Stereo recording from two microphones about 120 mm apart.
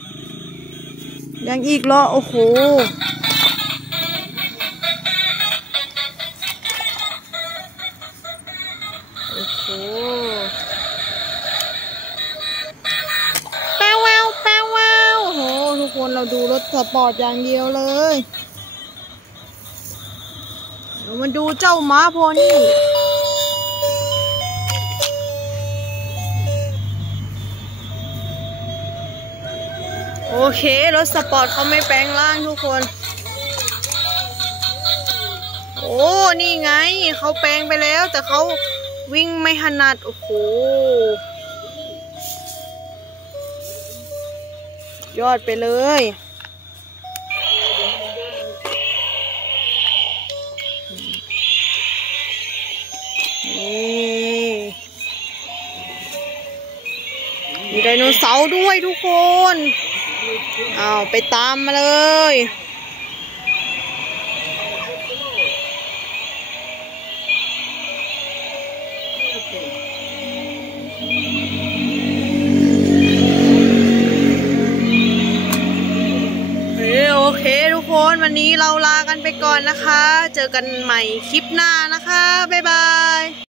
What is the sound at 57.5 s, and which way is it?
Music, 90° left.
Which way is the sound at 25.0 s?
80° left.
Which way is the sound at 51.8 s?
65° left (ahead or behind).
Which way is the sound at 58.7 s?
Centre (ahead or behind).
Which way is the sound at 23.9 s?
35° left (ahead or behind).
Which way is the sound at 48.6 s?
20° left (ahead or behind).